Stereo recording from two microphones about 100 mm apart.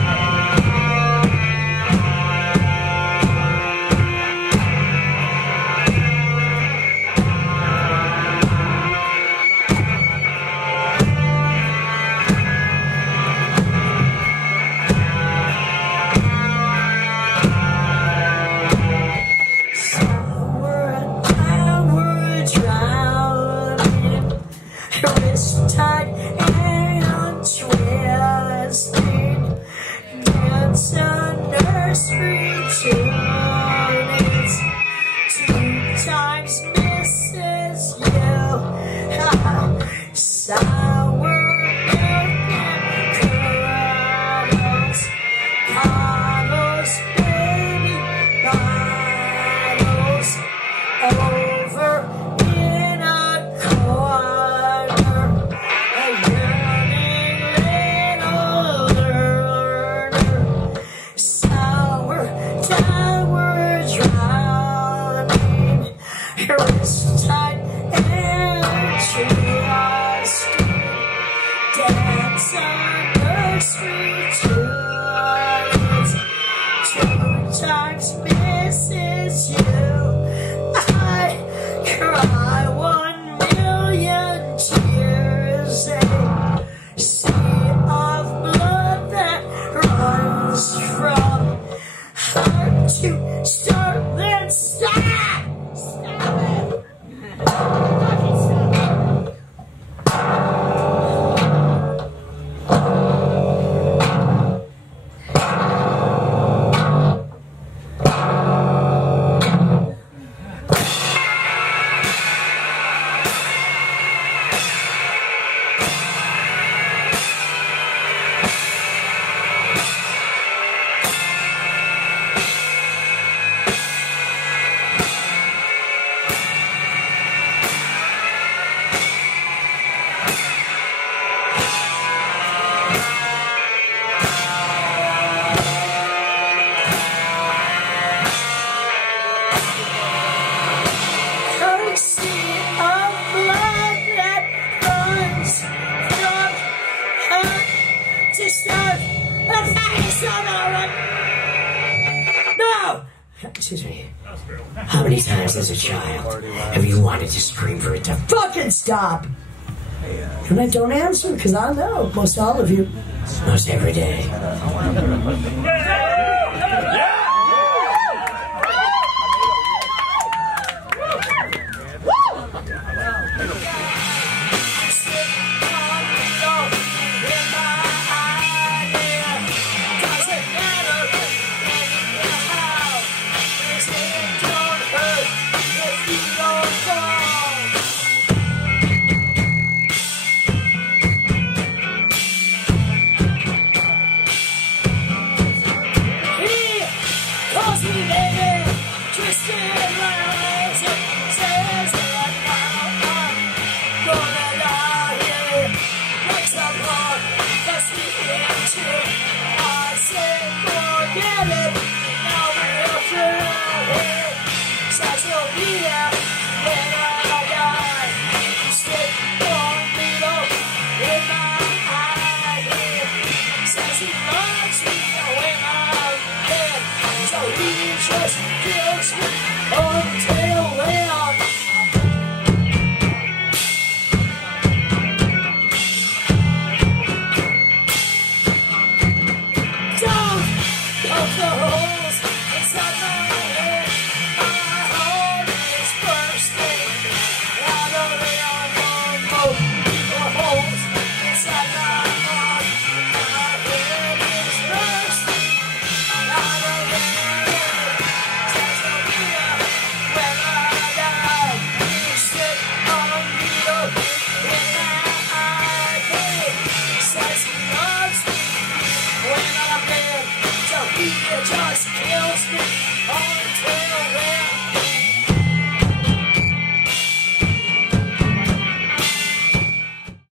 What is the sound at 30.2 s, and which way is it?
Music, 15° left (ahead or behind).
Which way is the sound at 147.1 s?
20° left (ahead or behind).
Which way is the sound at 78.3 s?
15° left (ahead or behind).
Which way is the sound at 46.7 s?
15° left (ahead or behind).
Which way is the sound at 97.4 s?
15° left (ahead or behind).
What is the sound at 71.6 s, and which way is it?
Music, 15° left (ahead or behind).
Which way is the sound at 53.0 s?
15° left (ahead or behind).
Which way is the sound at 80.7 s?
15° left (ahead or behind).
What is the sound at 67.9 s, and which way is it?
Music, 15° left (ahead or behind).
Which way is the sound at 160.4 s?
20° left (ahead or behind).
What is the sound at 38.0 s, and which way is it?
Music, 15° left (ahead or behind).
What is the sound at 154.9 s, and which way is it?
A woman's voice, 20° left (ahead or behind).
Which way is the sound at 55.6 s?
15° left (ahead or behind).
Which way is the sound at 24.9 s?
15° left (ahead or behind).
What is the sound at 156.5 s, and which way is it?
Speech, 20° left (ahead or behind).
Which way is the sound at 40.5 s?
15° left (ahead or behind).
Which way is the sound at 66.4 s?
15° left (ahead or behind).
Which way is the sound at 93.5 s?
15° left (ahead or behind).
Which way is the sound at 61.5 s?
15° left (ahead or behind).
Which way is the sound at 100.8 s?
15° left (ahead or behind).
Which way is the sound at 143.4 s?
20° left (ahead or behind).